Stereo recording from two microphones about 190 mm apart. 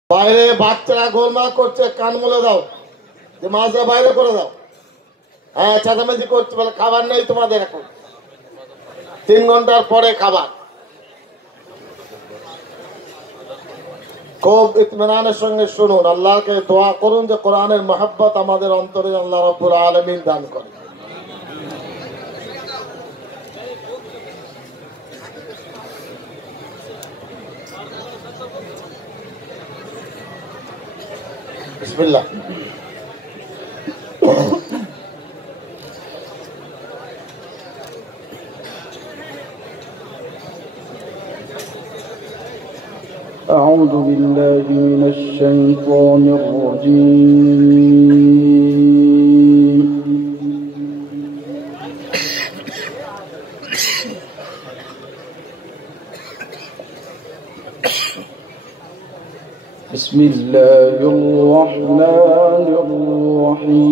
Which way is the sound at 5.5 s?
15° right (ahead or behind).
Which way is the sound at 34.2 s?
10° right (ahead or behind).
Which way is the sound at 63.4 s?
15° right (ahead or behind).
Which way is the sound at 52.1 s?
50° right (ahead or behind).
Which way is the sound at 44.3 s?
15° right (ahead or behind).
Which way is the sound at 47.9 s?
10° right (ahead or behind).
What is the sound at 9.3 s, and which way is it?
A man's voice, 10° right (ahead or behind).